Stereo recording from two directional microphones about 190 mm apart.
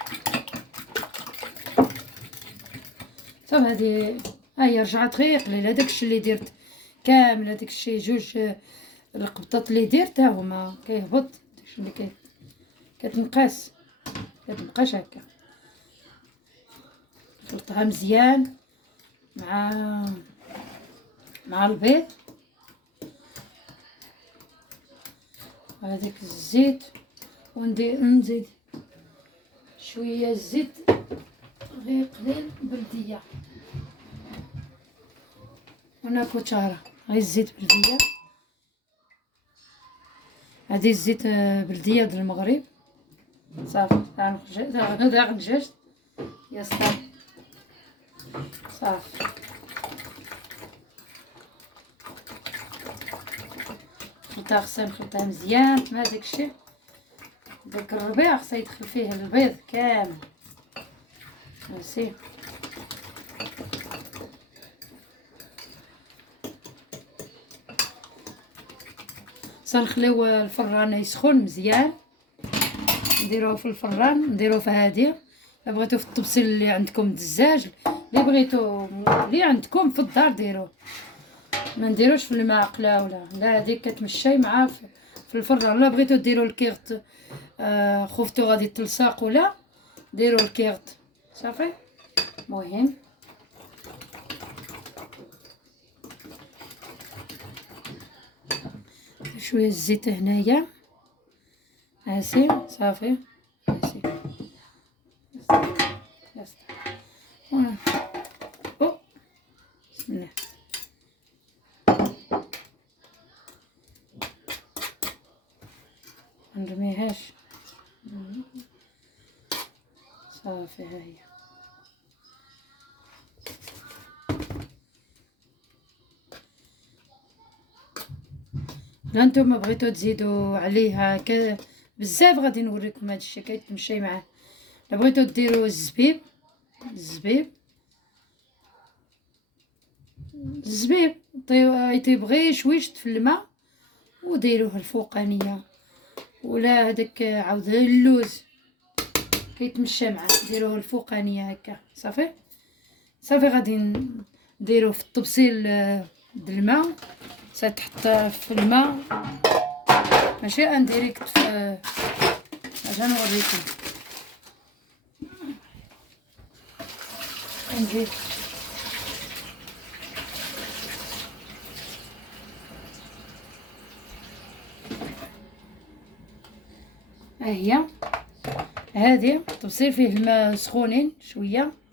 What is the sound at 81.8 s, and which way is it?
Speech, 70° left (ahead or behind).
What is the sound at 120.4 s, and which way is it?
Speech, 65° left (ahead or behind).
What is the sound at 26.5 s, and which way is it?
Speech, 70° left (ahead or behind).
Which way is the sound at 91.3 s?
65° left (ahead or behind).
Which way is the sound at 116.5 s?
65° left (ahead or behind).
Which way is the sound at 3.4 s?
70° left (ahead or behind).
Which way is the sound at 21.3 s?
65° left (ahead or behind).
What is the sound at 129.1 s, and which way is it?
Speech, 65° left (ahead or behind).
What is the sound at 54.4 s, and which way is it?
A woman's voice, 70° left (ahead or behind).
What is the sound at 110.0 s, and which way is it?
Cutlery, 70° left (ahead or behind).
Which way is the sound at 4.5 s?
65° left (ahead or behind).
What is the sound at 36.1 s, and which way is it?
Speech, 75° left (ahead or behind).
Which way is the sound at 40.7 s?
70° left (ahead or behind).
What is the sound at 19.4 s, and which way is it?
Cutlery, 65° left (ahead or behind).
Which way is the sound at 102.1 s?
70° left (ahead or behind).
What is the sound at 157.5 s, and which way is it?
Speech, 55° left (ahead or behind).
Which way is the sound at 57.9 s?
70° left (ahead or behind).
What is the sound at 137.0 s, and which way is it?
Speech, 70° left (ahead or behind).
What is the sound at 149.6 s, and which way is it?
Speech, 75° left (ahead or behind).